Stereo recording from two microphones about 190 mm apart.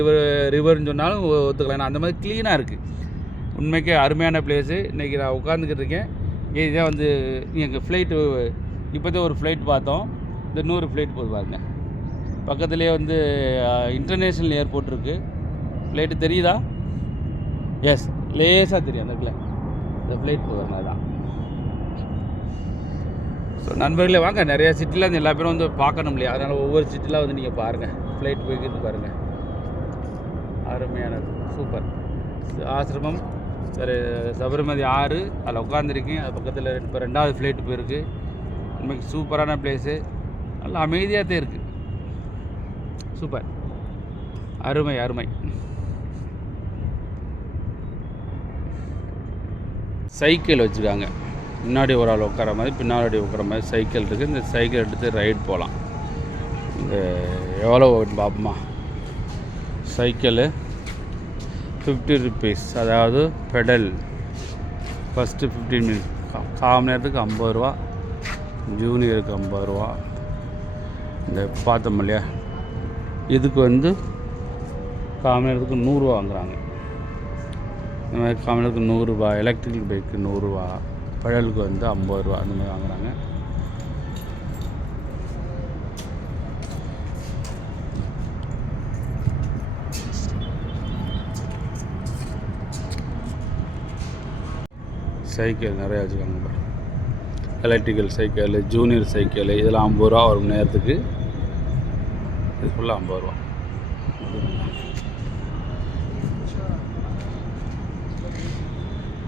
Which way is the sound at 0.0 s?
5° left (ahead or behind).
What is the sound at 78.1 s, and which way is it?
Speech, 5° right (ahead or behind).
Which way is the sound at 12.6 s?
30° left (ahead or behind).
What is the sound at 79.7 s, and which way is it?
Speech, 15° right (ahead or behind).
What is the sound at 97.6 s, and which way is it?
Speech, centre (ahead or behind).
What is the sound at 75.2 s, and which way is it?
Speech, 15° left (ahead or behind).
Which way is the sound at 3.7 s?
5° right (ahead or behind).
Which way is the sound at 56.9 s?
10° right (ahead or behind).